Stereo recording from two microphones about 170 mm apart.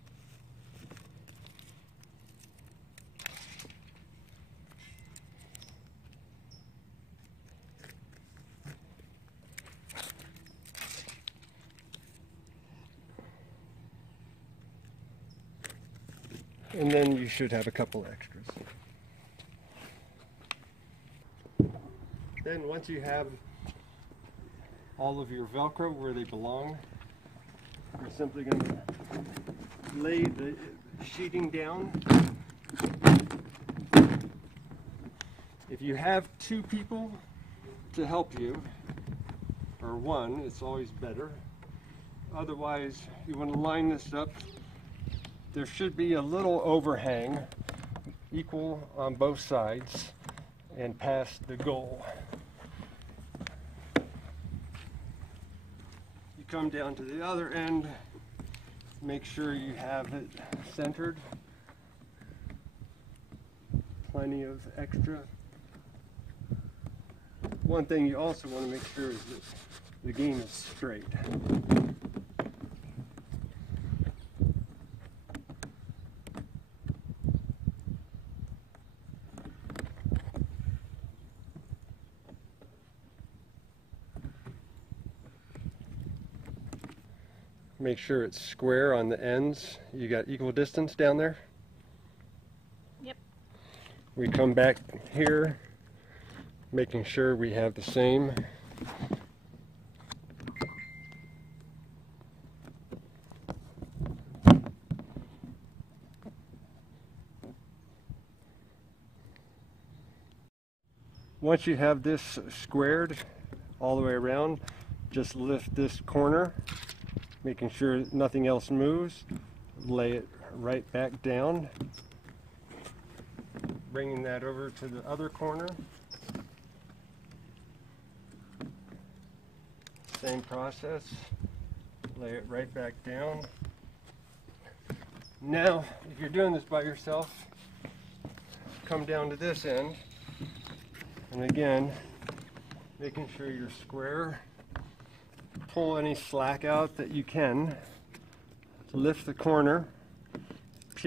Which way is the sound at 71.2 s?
15° left (ahead or behind).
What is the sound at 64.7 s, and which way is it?
Speech, 15° right (ahead or behind).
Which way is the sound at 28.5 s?
20° right (ahead or behind).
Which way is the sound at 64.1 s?
15° right (ahead or behind).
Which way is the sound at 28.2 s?
5° right (ahead or behind).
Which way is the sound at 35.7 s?
10° left (ahead or behind).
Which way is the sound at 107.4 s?
15° left (ahead or behind).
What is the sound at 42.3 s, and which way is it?
Speech, centre (ahead or behind).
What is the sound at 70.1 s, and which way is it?
Speech, 5° right (ahead or behind).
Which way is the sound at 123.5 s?
5° right (ahead or behind).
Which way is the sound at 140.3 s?
Centre (ahead or behind).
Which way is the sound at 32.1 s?
5° right (ahead or behind).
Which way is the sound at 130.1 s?
10° right (ahead or behind).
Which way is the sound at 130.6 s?
5° left (ahead or behind).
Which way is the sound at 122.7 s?
45° left (ahead or behind).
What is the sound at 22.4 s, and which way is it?
Speech, 55° right (ahead or behind).